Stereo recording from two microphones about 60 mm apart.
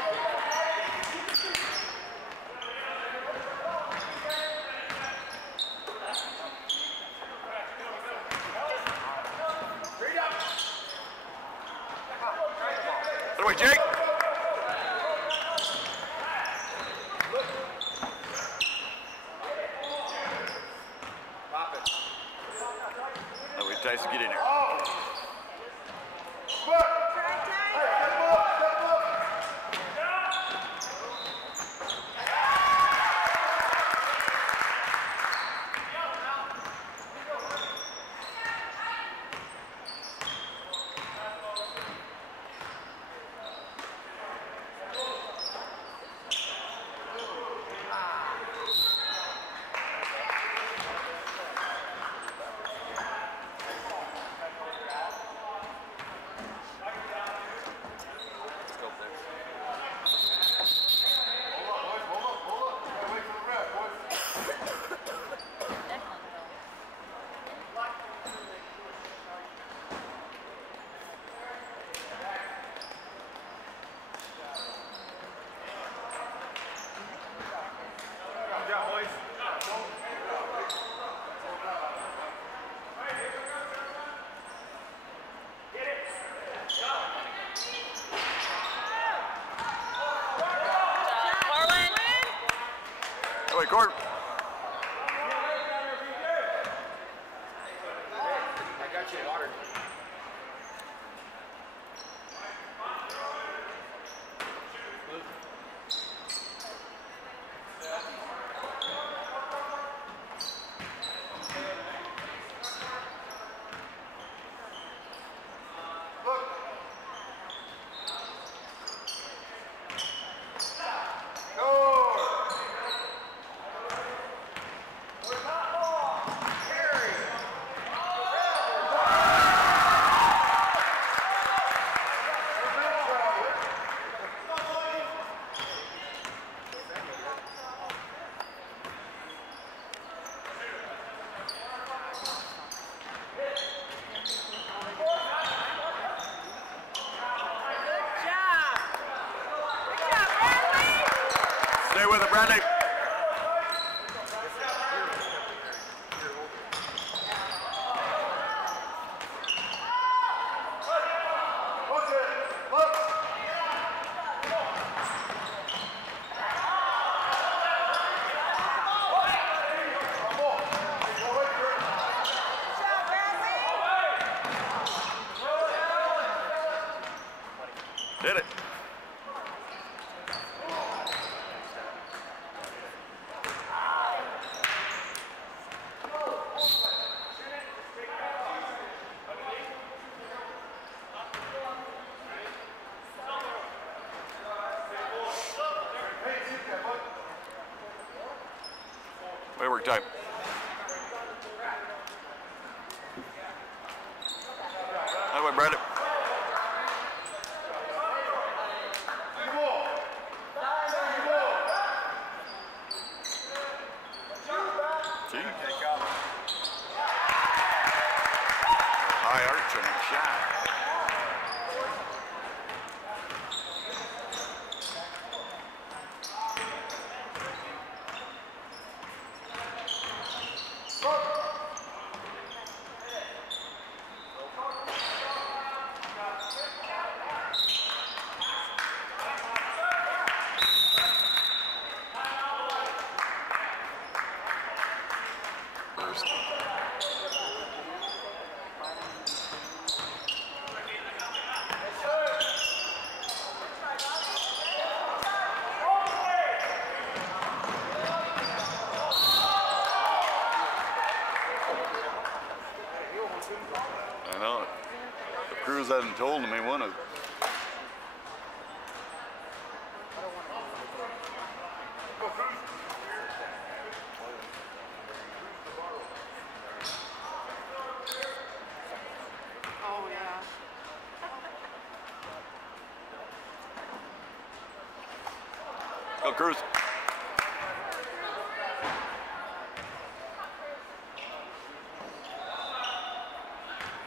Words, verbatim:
Put away, Jake. Oh, wait, Tyson, get in there. Wait, Gordon. I got you, Otter. Stay with it, Brandy. Did it. Way work time. That way, Brandon. High arch and a shot. First. I know. The Cruz hasn't told him he won it. Oh yeah. Go Cruz.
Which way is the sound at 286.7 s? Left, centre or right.
Right.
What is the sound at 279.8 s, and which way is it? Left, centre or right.
Basketball bounce, right.